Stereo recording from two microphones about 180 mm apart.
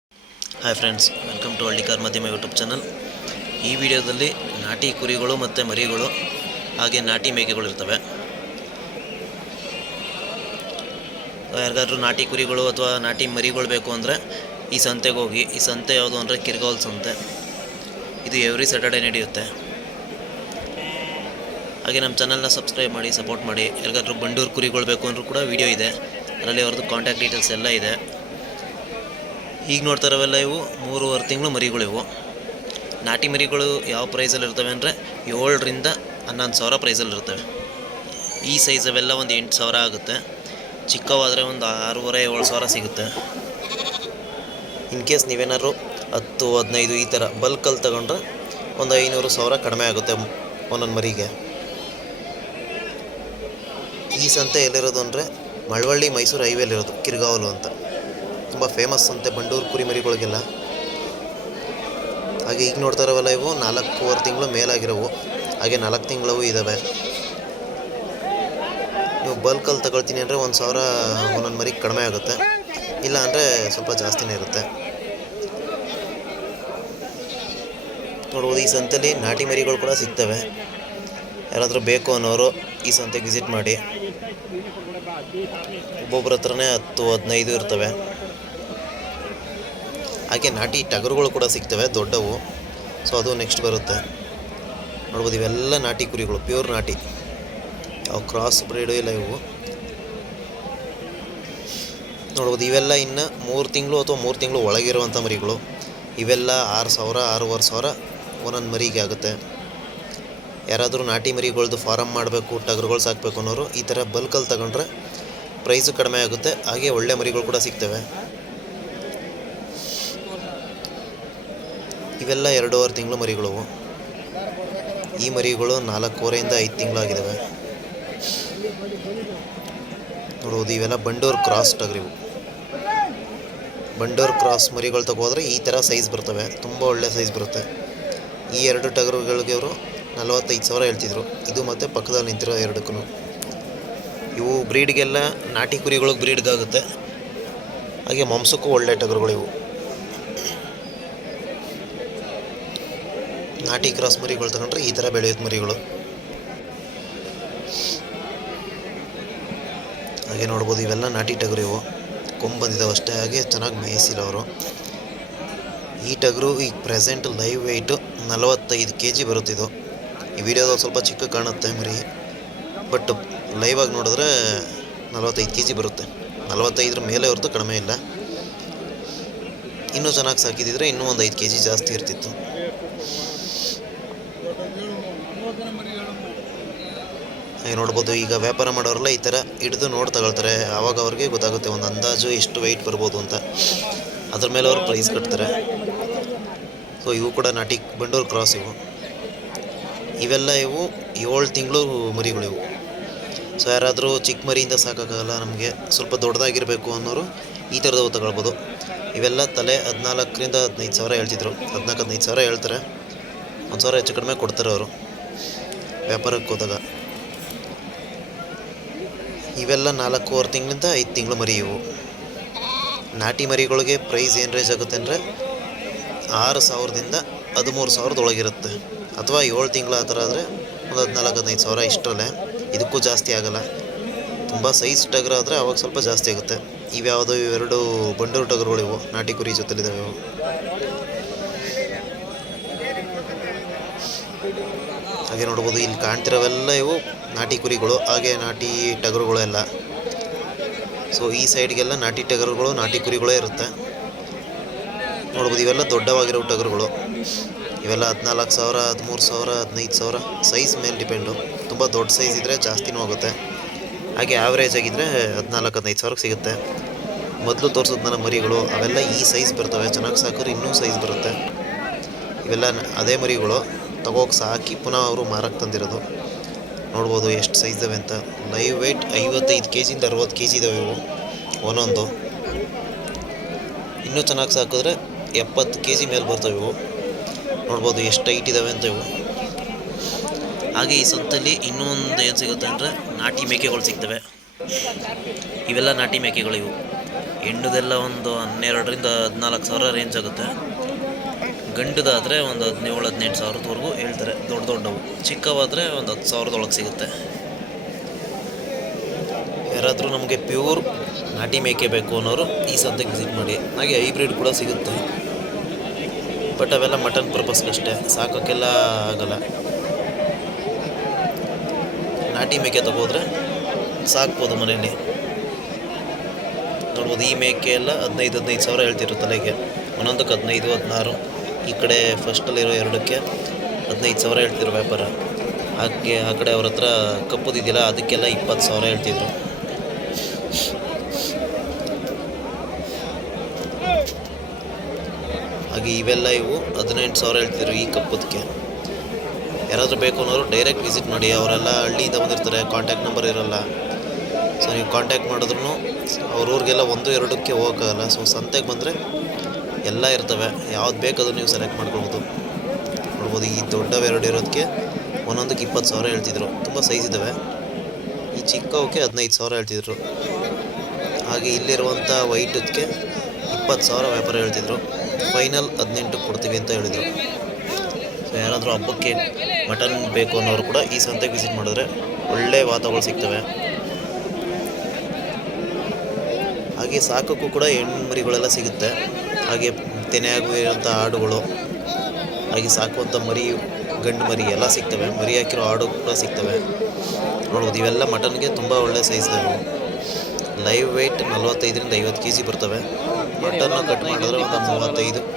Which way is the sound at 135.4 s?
Centre (ahead or behind).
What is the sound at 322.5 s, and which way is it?
A man's voice, 5° right (ahead or behind).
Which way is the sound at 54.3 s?
Centre (ahead or behind).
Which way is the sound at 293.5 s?
Centre (ahead or behind).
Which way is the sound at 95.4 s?
Centre (ahead or behind).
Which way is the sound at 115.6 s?
Centre (ahead or behind).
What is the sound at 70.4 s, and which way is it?
Speech, 20° left (ahead or behind).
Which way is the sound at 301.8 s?
5° right (ahead or behind).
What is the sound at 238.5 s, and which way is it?
Speech, centre (ahead or behind).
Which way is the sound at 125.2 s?
Centre (ahead or behind).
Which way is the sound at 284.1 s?
Centre (ahead or behind).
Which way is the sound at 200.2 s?
Centre (ahead or behind).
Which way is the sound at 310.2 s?
5° right (ahead or behind).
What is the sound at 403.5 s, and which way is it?
A man's voice, 5° right (ahead or behind).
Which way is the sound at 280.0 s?
Centre (ahead or behind).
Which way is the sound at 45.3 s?
Centre (ahead or behind).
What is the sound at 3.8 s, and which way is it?
A man's voice, centre (ahead or behind).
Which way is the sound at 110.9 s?
Centre (ahead or behind).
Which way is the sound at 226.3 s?
Centre (ahead or behind).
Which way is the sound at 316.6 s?
Centre (ahead or behind).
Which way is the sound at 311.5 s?
5° right (ahead or behind).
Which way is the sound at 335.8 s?
5° right (ahead or behind).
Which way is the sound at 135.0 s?
20° left (ahead or behind).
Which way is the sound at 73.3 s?
Centre (ahead or behind).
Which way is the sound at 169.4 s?
20° left (ahead or behind).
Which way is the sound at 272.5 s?
Centre (ahead or behind).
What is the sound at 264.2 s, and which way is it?
Speech, 5° left (ahead or behind).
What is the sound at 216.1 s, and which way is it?
A man's voice, centre (ahead or behind).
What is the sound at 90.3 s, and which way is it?
A man's voice, centre (ahead or behind).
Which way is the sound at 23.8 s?
5° right (ahead or behind).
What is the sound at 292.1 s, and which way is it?
Speech, 25° left (ahead or behind).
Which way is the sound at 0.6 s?
5° right (ahead or behind).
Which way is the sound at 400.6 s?
5° right (ahead or behind).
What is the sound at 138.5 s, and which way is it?
A man's voice, centre (ahead or behind).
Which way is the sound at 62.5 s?
Centre (ahead or behind).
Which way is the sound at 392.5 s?
5° right (ahead or behind).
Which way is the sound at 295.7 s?
5° right (ahead or behind).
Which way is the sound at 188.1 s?
Centre (ahead or behind).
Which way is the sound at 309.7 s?
10° right (ahead or behind).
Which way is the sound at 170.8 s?
20° left (ahead or behind).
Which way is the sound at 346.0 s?
Centre (ahead or behind).